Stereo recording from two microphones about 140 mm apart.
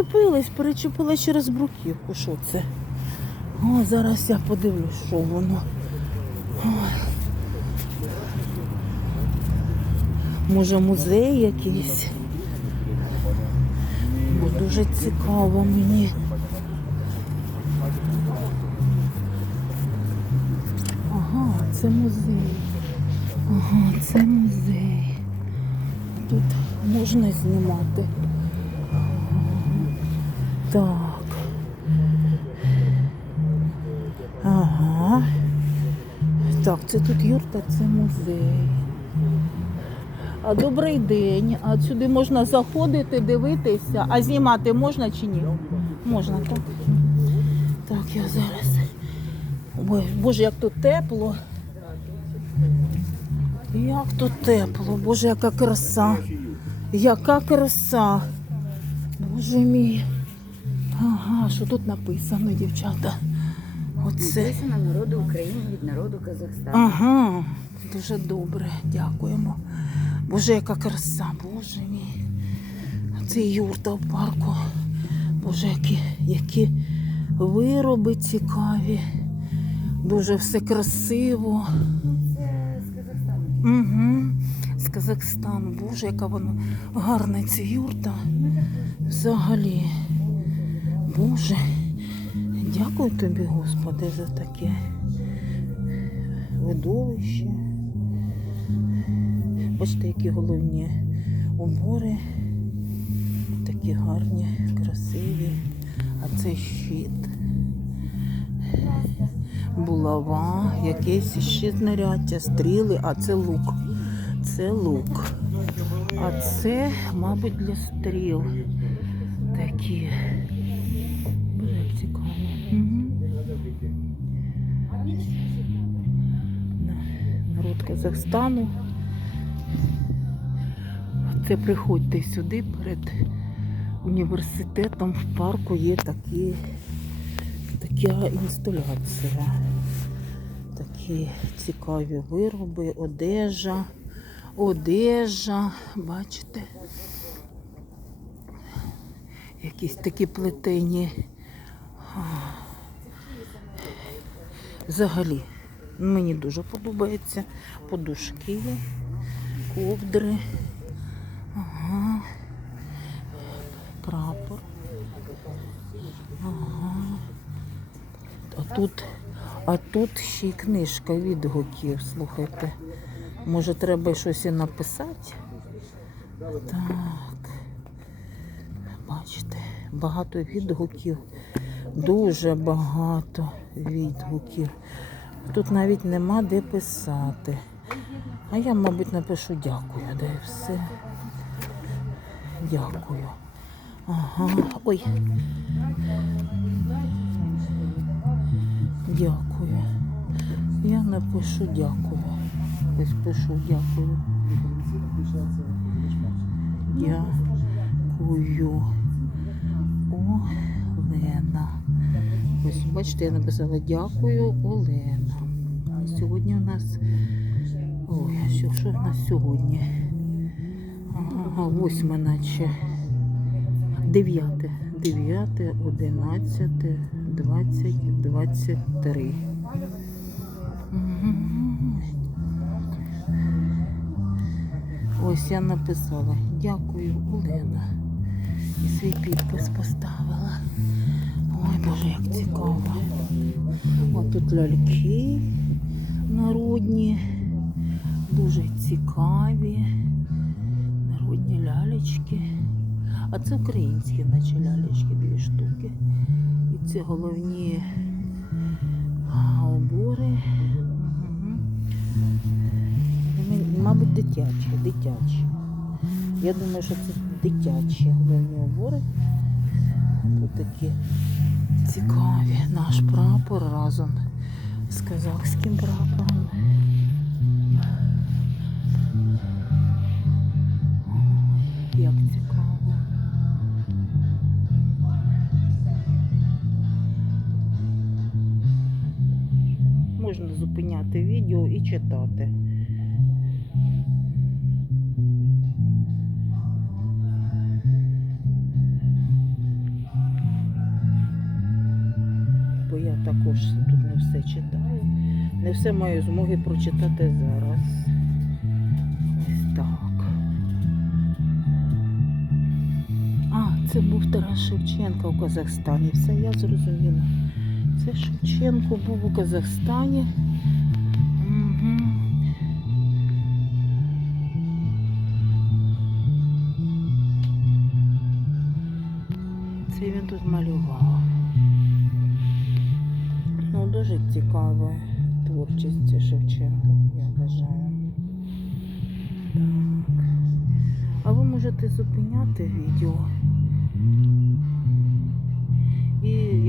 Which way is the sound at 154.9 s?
Centre (ahead or behind).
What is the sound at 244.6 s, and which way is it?
Speech, 15° right (ahead or behind).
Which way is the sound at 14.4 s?
10° right (ahead or behind).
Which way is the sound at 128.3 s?
35° right (ahead or behind).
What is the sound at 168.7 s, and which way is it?
Speech, 10° left (ahead or behind).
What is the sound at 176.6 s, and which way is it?
Speech, 20° left (ahead or behind).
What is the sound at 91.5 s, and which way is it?
Speech, 20° left (ahead or behind).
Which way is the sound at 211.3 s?
15° left (ahead or behind).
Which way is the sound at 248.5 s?
20° right (ahead or behind).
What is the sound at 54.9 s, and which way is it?
Speech, 15° right (ahead or behind).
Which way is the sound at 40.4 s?
15° right (ahead or behind).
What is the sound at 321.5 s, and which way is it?
Music, 15° right (ahead or behind).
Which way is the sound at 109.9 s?
Centre (ahead or behind).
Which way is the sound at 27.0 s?
40° right (ahead or behind).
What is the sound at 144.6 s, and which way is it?
Speech, centre (ahead or behind).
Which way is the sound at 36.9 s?
35° right (ahead or behind).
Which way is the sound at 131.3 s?
10° right (ahead or behind).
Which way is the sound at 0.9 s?
5° right (ahead or behind).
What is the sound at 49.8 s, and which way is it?
Speech, 20° right (ahead or behind).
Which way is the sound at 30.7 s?
20° right (ahead or behind).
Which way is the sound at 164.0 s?
20° left (ahead or behind).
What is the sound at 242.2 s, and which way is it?
Speech, 20° right (ahead or behind).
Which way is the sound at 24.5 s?
85° right.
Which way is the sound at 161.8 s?
20° left (ahead or behind).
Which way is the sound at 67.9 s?
Centre (ahead or behind).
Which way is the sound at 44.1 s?
Centre (ahead or behind).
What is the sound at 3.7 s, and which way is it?
Speech, 35° right (ahead or behind).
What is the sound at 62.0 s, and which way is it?
Speech, 10° right (ahead or behind).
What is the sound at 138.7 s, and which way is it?
Speech, 15° right (ahead or behind).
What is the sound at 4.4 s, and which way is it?
Speech, 10° right (ahead or behind).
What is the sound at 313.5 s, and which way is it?
Speech, 25° right (ahead or behind).